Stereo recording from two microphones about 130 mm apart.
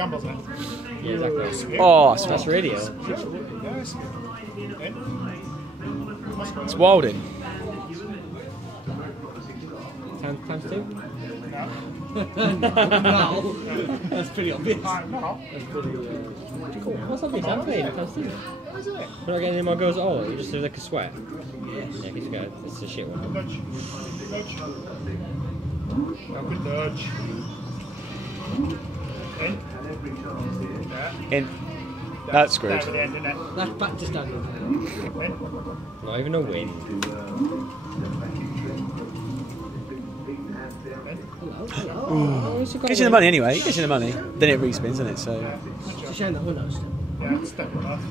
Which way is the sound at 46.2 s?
45° right (ahead or behind).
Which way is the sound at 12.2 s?
50° right (ahead or behind).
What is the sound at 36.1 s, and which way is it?
A man's voice, 50° right (ahead or behind).